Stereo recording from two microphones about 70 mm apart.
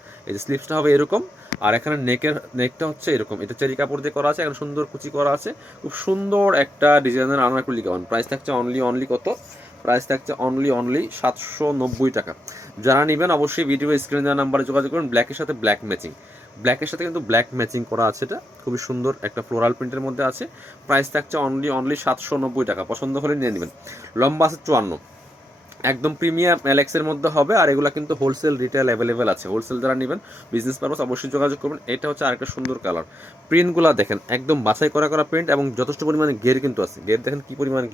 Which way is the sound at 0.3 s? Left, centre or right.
Right.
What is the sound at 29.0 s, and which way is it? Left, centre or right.
A man's voice, right.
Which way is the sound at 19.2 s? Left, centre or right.
Right.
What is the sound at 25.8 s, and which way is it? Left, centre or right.
Speech, right.